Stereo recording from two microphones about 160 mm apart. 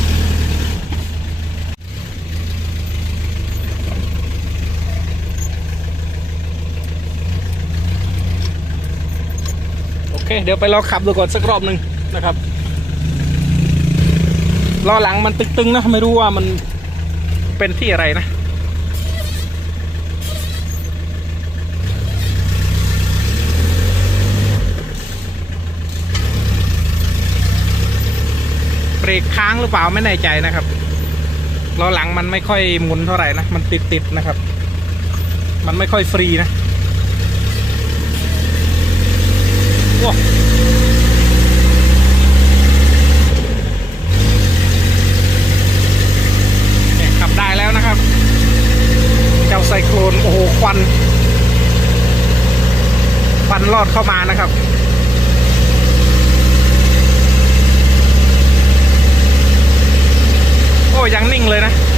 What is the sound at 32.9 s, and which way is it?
Speech, 20° right (ahead or behind).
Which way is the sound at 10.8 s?
30° right (ahead or behind).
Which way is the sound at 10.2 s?
5° left (ahead or behind).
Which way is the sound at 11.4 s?
50° right (ahead or behind).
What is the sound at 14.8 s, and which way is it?
Speech, 25° right (ahead or behind).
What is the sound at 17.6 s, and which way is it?
Speech, 5° right (ahead or behind).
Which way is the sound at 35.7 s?
25° right (ahead or behind).